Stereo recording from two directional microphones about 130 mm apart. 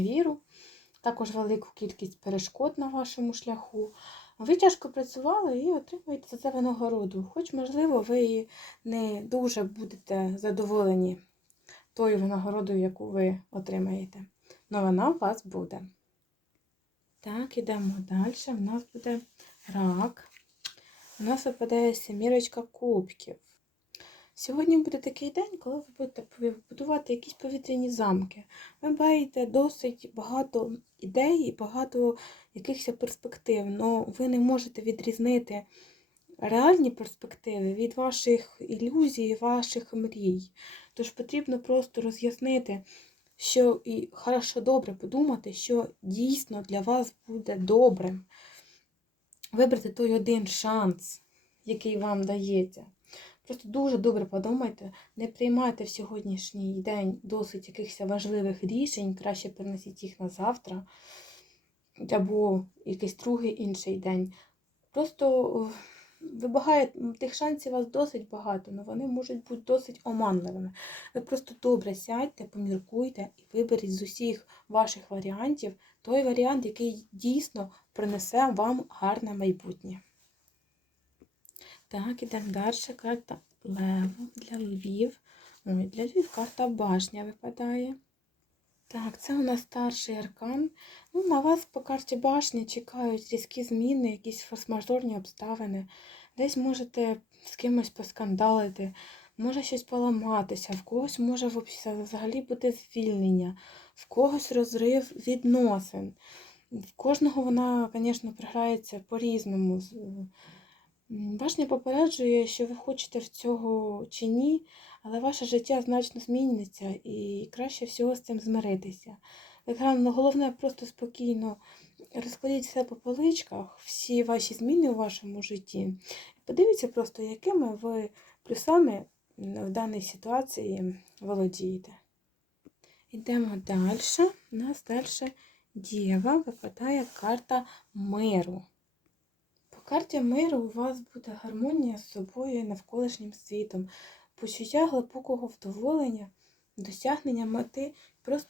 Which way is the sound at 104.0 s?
25° left (ahead or behind).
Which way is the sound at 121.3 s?
40° left (ahead or behind).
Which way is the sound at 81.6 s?
40° left (ahead or behind).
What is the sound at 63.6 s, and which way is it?
Speech, 25° left (ahead or behind).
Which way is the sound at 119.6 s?
35° left (ahead or behind).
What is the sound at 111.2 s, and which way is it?
Speech, 45° left (ahead or behind).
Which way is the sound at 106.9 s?
45° left (ahead or behind).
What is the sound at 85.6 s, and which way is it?
Speech, 55° left (ahead or behind).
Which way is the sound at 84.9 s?
55° left (ahead or behind).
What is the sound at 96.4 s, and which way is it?
Speech, 55° left (ahead or behind).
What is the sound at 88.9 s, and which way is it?
Speech, 25° left (ahead or behind).